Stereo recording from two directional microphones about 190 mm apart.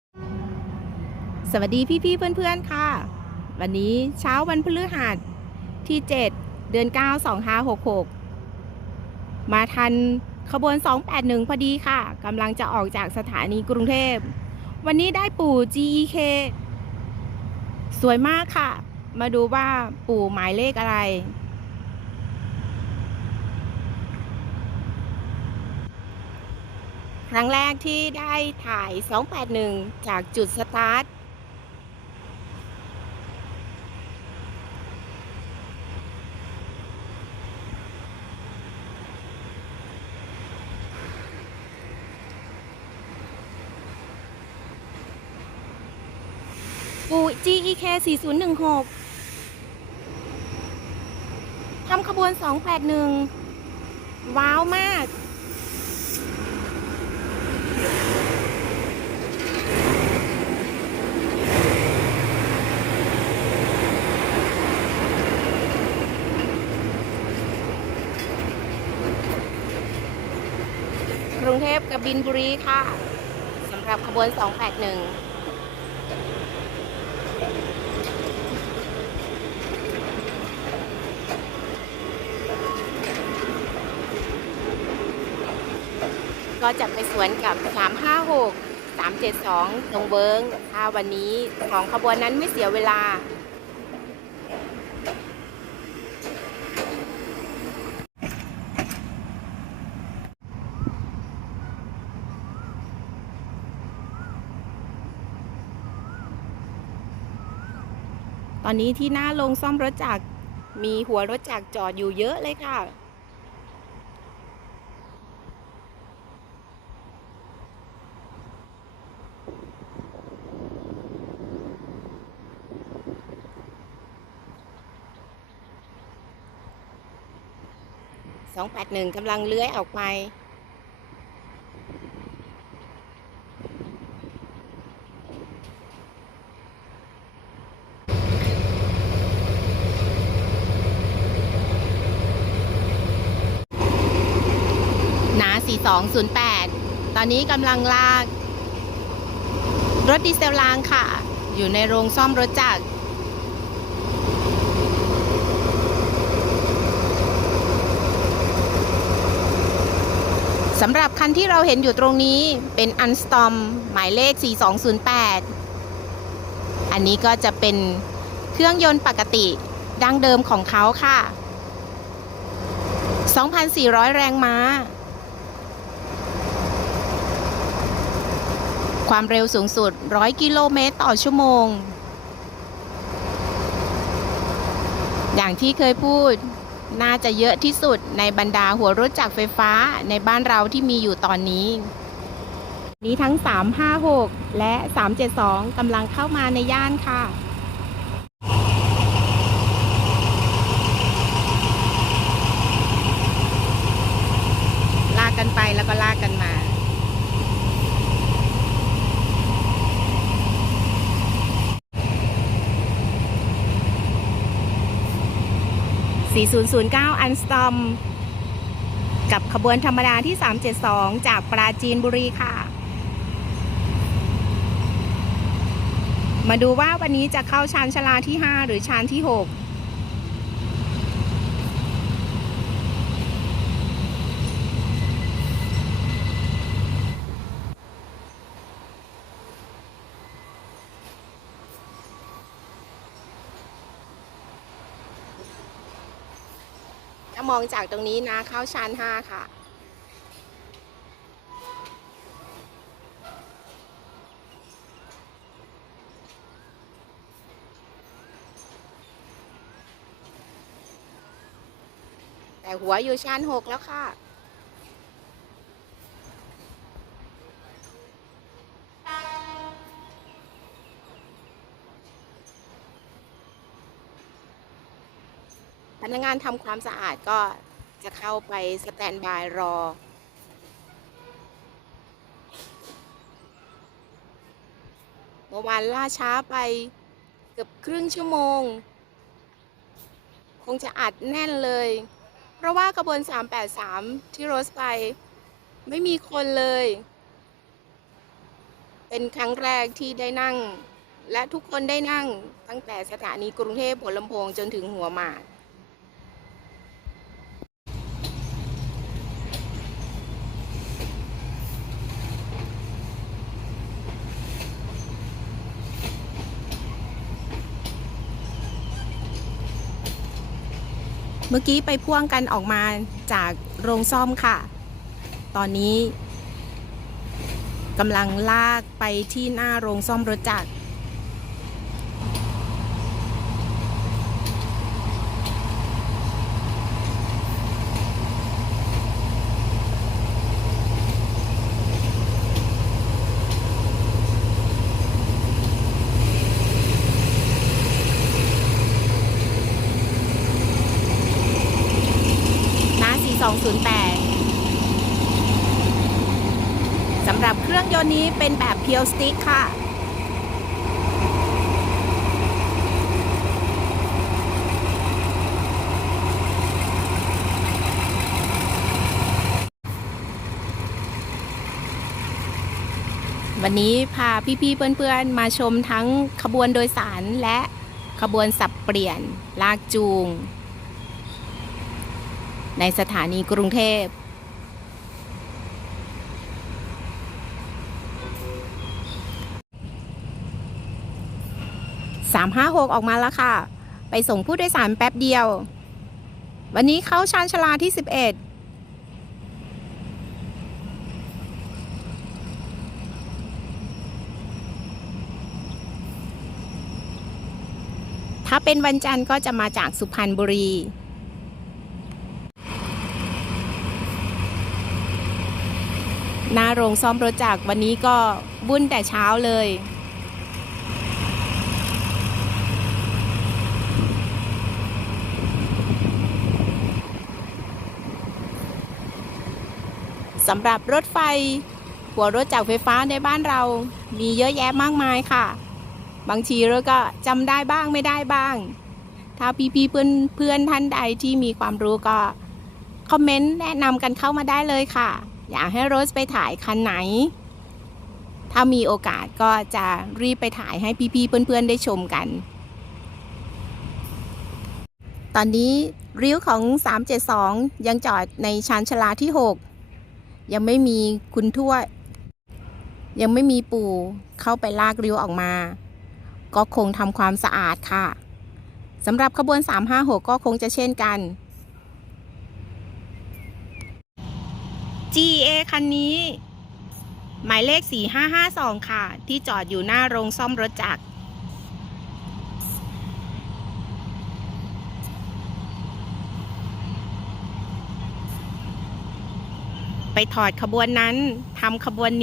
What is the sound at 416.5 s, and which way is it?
A woman's voice, 5° left (ahead or behind).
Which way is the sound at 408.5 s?
Centre (ahead or behind).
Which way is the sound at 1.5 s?
Centre (ahead or behind).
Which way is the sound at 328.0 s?
15° left (ahead or behind).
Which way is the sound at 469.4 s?
25° left (ahead or behind).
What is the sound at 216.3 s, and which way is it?
A woman's voice, 10° left (ahead or behind).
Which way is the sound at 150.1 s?
25° left (ahead or behind).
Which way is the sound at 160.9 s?
25° left (ahead or behind).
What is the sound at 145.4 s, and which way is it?
Speech, 20° left (ahead or behind).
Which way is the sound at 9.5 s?
Centre (ahead or behind).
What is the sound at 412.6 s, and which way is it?
Vehicle, 5° right (ahead or behind).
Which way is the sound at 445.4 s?
Centre (ahead or behind).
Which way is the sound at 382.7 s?
Centre (ahead or behind).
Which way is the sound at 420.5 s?
10° right (ahead or behind).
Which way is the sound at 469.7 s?
5° left (ahead or behind).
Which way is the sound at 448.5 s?
Centre (ahead or behind).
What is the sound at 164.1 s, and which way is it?
A woman's voice, 20° left (ahead or behind).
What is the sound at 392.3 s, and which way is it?
Speech, centre (ahead or behind).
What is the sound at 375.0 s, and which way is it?
Speech, centre (ahead or behind).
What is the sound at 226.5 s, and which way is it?
A woman's voice, 15° left (ahead or behind).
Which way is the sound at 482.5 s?
10° right (ahead or behind).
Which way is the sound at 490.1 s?
5° left (ahead or behind).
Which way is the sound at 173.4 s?
25° left (ahead or behind).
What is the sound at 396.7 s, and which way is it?
Speech, centre (ahead or behind).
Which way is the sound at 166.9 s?
25° left (ahead or behind).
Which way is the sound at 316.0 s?
55° right (ahead or behind).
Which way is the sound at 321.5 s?
15° left (ahead or behind).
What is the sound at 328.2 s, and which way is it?
Speech, 15° left (ahead or behind).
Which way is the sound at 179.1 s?
25° left (ahead or behind).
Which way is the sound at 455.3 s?
Centre (ahead or behind).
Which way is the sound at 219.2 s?
15° left (ahead or behind).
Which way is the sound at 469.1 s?
5° left (ahead or behind).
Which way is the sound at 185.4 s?
20° left (ahead or behind).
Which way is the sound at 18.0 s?
Centre (ahead or behind).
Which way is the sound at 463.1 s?
Centre (ahead or behind).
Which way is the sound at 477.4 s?
Centre (ahead or behind).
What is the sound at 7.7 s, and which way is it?
Speech, 20° right (ahead or behind).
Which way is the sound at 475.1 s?
Centre (ahead or behind).